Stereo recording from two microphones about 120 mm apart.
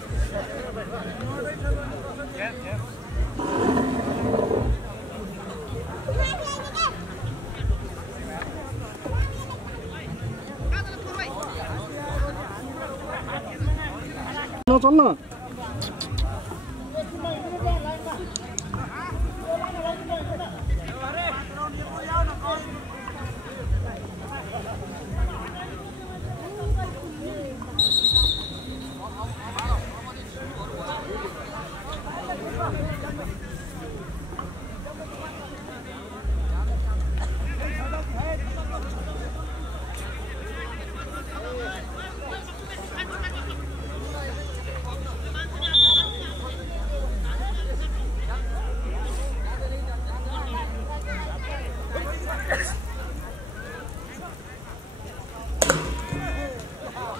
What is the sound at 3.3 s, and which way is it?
Roar, 50° right (ahead or behind).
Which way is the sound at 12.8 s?
30° right (ahead or behind).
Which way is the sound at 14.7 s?
55° right (ahead or behind).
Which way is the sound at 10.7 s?
5° left (ahead or behind).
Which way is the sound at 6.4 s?
25° right (ahead or behind).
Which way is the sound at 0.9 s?
30° right (ahead or behind).